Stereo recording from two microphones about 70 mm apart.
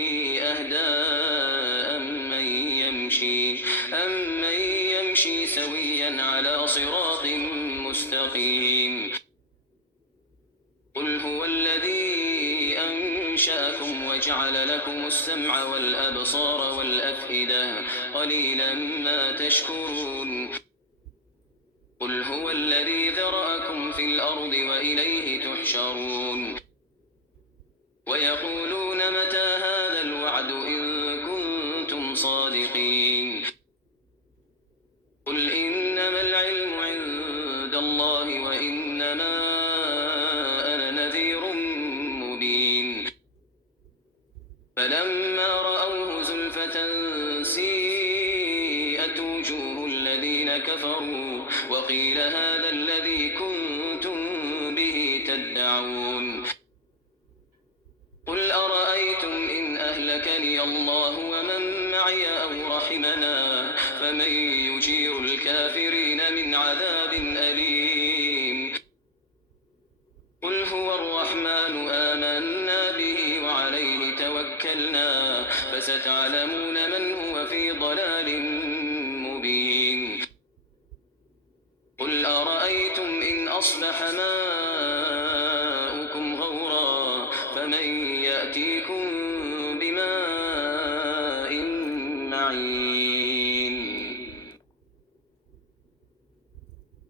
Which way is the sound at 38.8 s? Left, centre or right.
Left.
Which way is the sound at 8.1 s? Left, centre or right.
Left.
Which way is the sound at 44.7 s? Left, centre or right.
Left.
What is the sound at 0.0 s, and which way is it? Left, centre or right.
Music, left.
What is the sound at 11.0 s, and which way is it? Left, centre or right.
Music, left.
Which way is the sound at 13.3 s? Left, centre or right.
Left.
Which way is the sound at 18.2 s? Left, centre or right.
Left.